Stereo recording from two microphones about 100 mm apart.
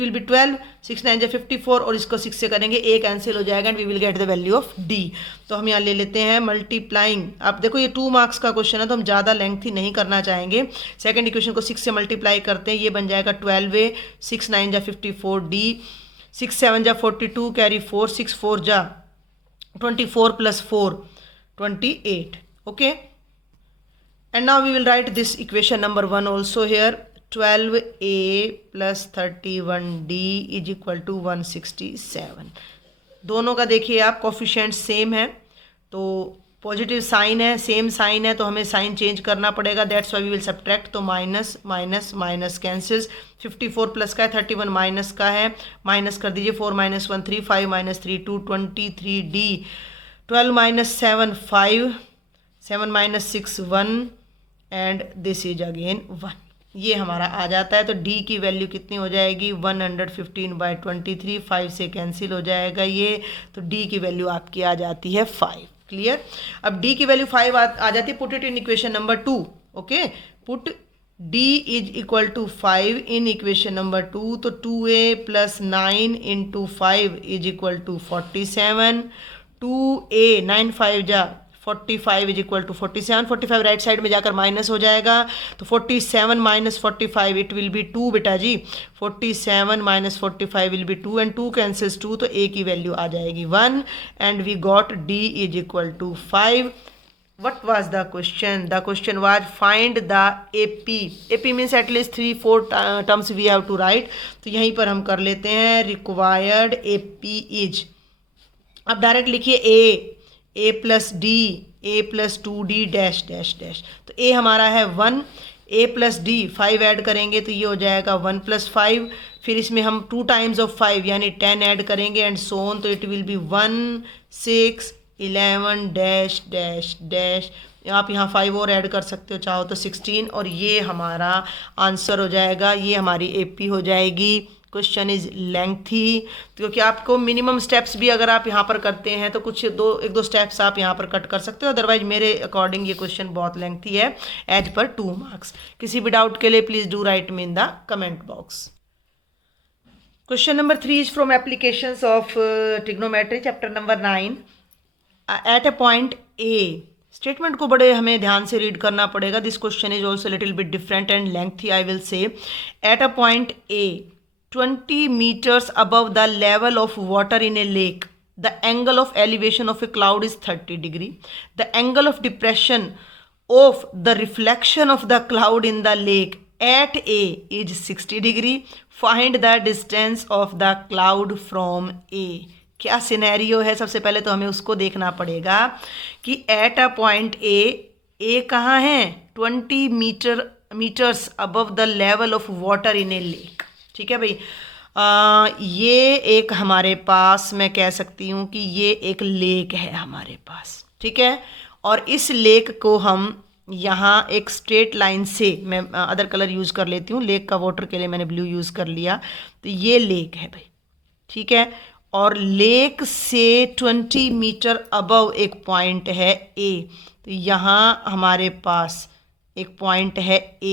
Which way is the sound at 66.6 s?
30° right (ahead or behind).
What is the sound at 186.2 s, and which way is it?
A woman's voice, 10° right (ahead or behind).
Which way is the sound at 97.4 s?
5° right (ahead or behind).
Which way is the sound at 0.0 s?
35° right (ahead or behind).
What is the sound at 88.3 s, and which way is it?
A woman's voice, 30° right (ahead or behind).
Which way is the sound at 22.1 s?
30° right (ahead or behind).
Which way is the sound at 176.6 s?
25° right (ahead or behind).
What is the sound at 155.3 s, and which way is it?
Speech, 30° right (ahead or behind).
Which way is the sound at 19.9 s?
25° right (ahead or behind).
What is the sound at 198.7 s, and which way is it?
A woman's voice, 25° right (ahead or behind).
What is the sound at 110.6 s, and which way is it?
Speech, 35° right (ahead or behind).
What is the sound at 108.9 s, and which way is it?
A woman's voice, 35° right (ahead or behind).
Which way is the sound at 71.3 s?
35° right (ahead or behind).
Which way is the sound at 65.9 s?
30° right (ahead or behind).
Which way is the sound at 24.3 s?
35° right (ahead or behind).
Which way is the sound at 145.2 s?
35° right (ahead or behind).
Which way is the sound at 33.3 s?
20° right (ahead or behind).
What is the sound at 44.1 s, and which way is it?
Speech, 25° right (ahead or behind).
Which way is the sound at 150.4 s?
25° right (ahead or behind).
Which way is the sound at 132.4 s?
35° right (ahead or behind).